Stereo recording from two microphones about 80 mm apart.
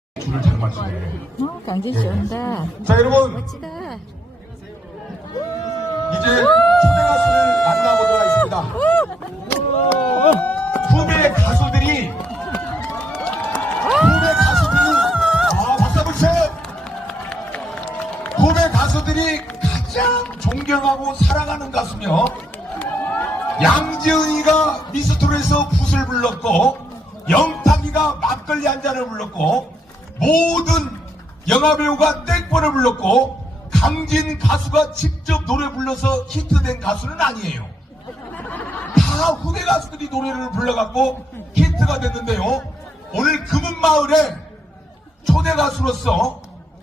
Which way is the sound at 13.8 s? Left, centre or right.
Centre.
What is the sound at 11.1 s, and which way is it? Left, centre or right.
Music, left.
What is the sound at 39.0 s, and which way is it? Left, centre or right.
Music, centre.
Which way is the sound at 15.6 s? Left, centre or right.
Centre.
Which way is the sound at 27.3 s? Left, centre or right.
Centre.